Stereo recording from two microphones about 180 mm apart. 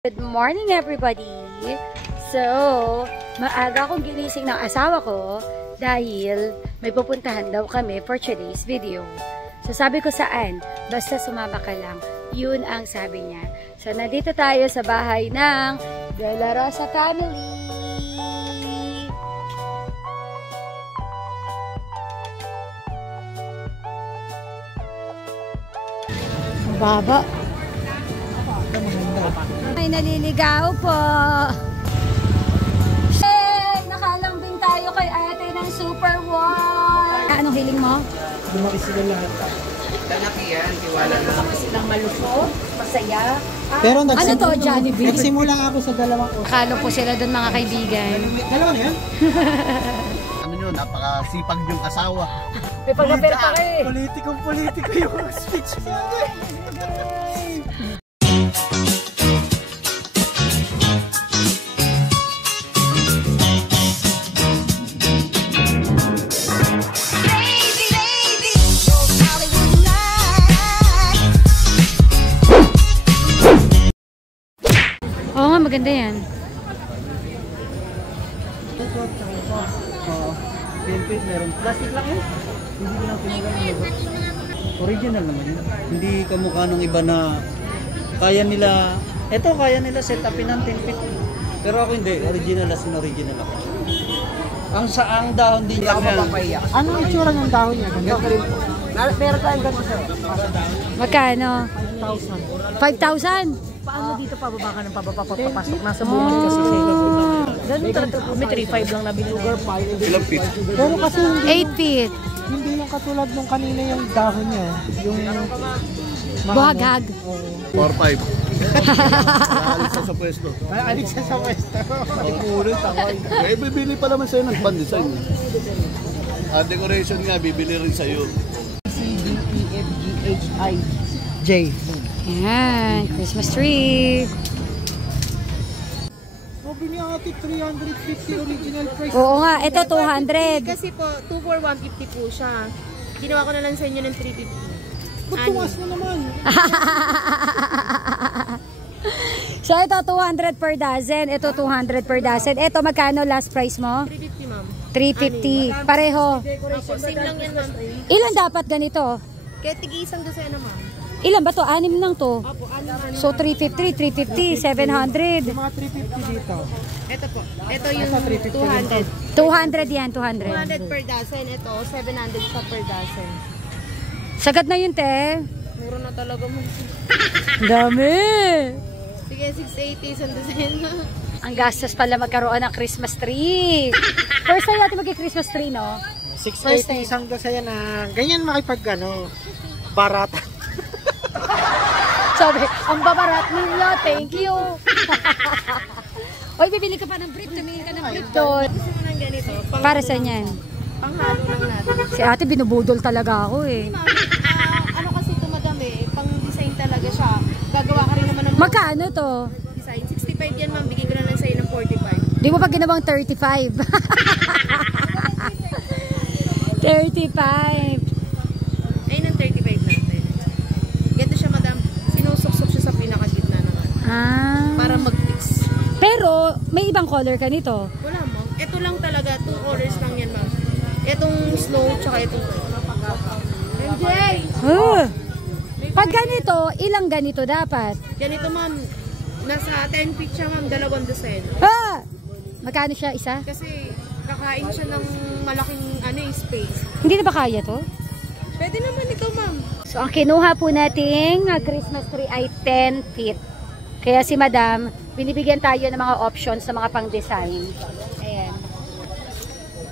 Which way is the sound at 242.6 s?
20° right (ahead or behind).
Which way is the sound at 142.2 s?
85° right.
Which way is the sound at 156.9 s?
85° right.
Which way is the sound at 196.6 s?
20° left (ahead or behind).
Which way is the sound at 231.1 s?
80° right.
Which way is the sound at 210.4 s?
80° right.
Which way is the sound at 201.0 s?
65° right (ahead or behind).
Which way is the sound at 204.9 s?
45° right (ahead or behind).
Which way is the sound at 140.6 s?
65° right (ahead or behind).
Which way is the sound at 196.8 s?
35° left (ahead or behind).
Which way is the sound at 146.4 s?
30° right (ahead or behind).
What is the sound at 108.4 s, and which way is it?
A woman's voice, 5° left (ahead or behind).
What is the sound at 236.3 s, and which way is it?
Speech, 20° right (ahead or behind).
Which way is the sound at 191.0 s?
30° right (ahead or behind).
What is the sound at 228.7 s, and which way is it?
Vehicle, 80° right.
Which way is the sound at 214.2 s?
Centre (ahead or behind).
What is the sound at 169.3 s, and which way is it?
A woman's voice, 25° right (ahead or behind).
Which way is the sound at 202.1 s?
15° right (ahead or behind).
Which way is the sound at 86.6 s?
60° left (ahead or behind).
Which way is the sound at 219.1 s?
80° right.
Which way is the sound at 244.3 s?
75° right (ahead or behind).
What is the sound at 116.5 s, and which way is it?
Speech, 25° left (ahead or behind).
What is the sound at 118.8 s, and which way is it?
Speech, 30° right (ahead or behind).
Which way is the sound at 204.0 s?
Centre (ahead or behind).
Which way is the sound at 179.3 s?
65° left (ahead or behind).